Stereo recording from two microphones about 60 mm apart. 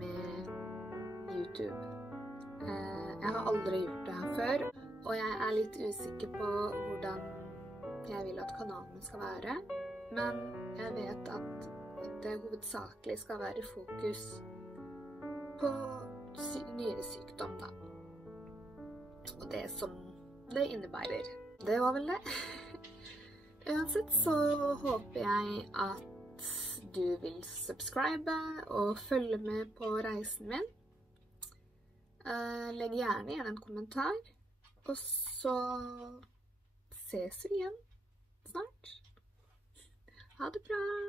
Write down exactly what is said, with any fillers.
med YouTube. Jeg har aldri gjort det her før, og jeg er litt usikker på hvordan jeg vil at kanalen skal være. Men jeg vet at det hovedsakelig skal være fokus på nyresykdom da. Og det som det innebærer. Det var vel det. Uansett så håper jeg at du vil subscribe og følge med på reisen min. Legg gjerne igjen en kommentar, og så ses vi igjen snart. Ha det bra!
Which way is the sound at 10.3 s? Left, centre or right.
Centre.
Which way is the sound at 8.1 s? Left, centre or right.
Centre.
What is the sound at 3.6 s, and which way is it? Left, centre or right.
Speech, centre.